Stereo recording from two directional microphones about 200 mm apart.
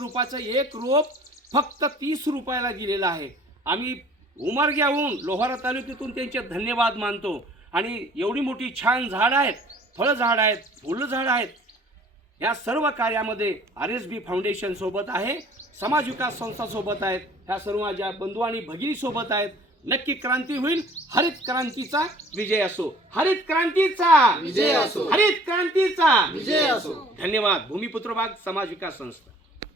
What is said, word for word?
रुपयाचं एक रोप फक्त तीस रुपयाला दिलेलं आहे। आम्ही उमरग्याहून लोहारा तालुक्यातून त्यांचे धन्यवाद मानतो। आणि एवढी मोठी छान झाड आहेत, फळ झाड आहेत, फुल झाड आहेत, या सर्व कार्यामध्ये आर एस बी फाउंडेशन सोबत आहे, समाज विकास संस्था सोबत आहेत, ह्या सर्व माझ्या बंधू आणि भगिनी सोबत आहेत। नक्की क्रांती होईल, हरित क्रांतीचा विजय असो, हरित क्रांतीचा विजय असो, हरित क्रांतीचा विजय असो। धन्यवाद। भूमिपुत्र बाग समाज विकास संस्था।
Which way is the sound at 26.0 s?
5° left (ahead or behind).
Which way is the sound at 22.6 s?
10° right (ahead or behind).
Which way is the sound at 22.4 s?
10° left (ahead or behind).